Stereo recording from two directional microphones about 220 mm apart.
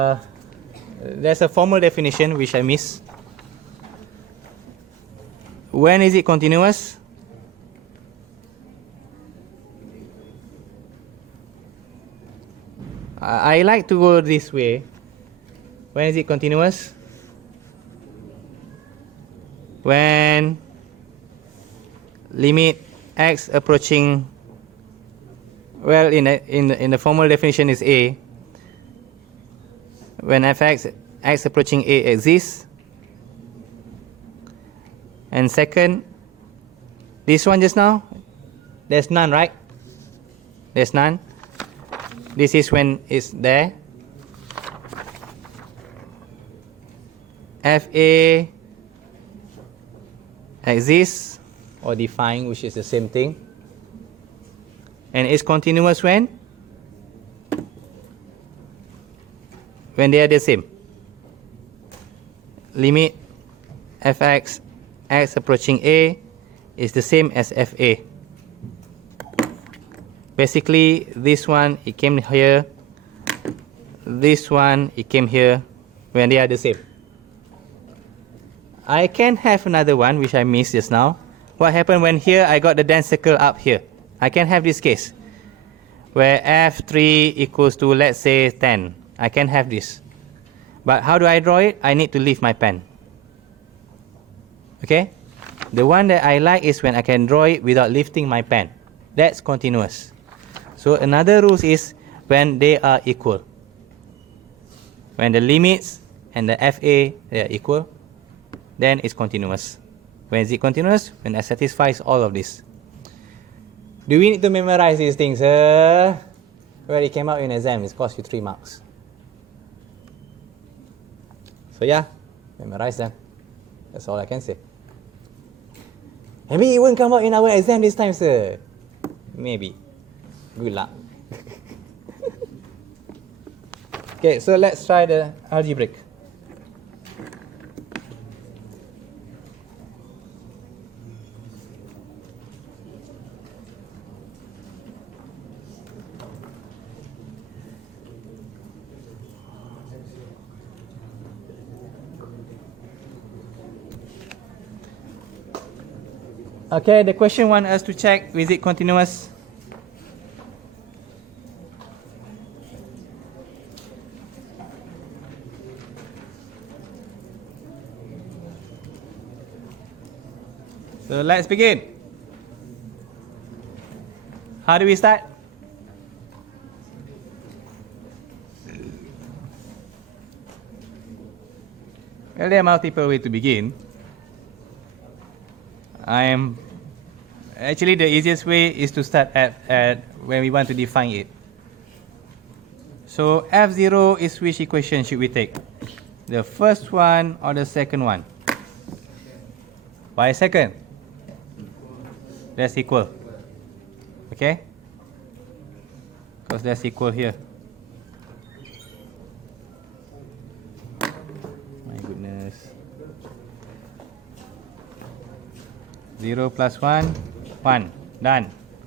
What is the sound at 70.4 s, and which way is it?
A man's voice, 45° right (ahead or behind).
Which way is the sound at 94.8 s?
40° right (ahead or behind).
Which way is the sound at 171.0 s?
50° right (ahead or behind).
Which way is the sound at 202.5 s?
45° right (ahead or behind).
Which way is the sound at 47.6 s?
45° right (ahead or behind).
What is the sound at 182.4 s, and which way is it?
Speech, 50° right (ahead or behind).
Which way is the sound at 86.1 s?
45° right (ahead or behind).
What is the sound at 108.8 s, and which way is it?
Speech, 40° right (ahead or behind).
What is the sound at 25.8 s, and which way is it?
A man's voice, 35° right (ahead or behind).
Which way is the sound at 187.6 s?
45° right (ahead or behind).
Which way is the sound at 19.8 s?
45° right (ahead or behind).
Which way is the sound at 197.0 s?
40° right (ahead or behind).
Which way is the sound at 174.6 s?
45° right (ahead or behind).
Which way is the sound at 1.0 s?
30° right (ahead or behind).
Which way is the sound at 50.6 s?
45° right (ahead or behind).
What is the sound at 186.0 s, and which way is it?
Speech, 45° right (ahead or behind).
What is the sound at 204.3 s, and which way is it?
Speech, 45° right (ahead or behind).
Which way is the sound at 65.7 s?
45° right (ahead or behind).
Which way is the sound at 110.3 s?
40° right (ahead or behind).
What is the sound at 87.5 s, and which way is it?
A man's voice, 40° right (ahead or behind).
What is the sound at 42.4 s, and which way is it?
A man's voice, 40° right (ahead or behind).